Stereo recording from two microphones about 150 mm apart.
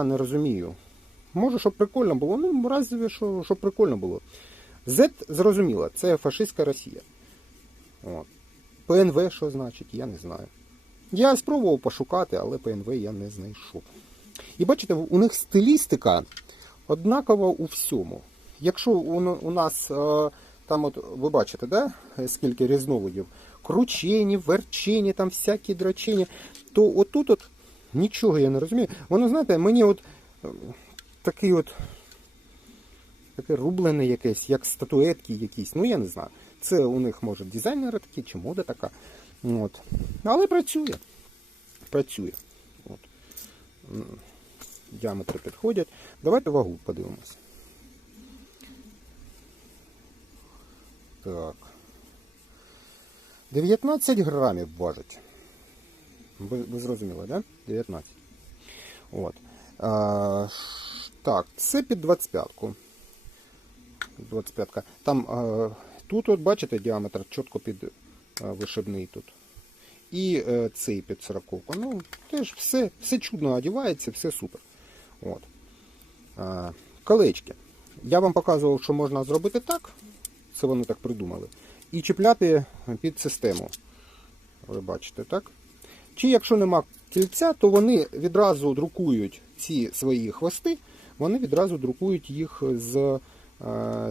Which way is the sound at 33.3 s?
15° right (ahead or behind).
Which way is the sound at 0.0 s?
10° right (ahead or behind).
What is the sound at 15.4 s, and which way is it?
Speech, 30° right (ahead or behind).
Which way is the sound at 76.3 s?
15° right (ahead or behind).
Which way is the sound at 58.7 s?
10° right (ahead or behind).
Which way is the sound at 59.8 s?
20° right (ahead or behind).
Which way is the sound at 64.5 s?
10° right (ahead or behind).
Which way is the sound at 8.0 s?
5° right (ahead or behind).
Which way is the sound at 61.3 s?
20° right (ahead or behind).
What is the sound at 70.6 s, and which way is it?
Speech, 5° right (ahead or behind).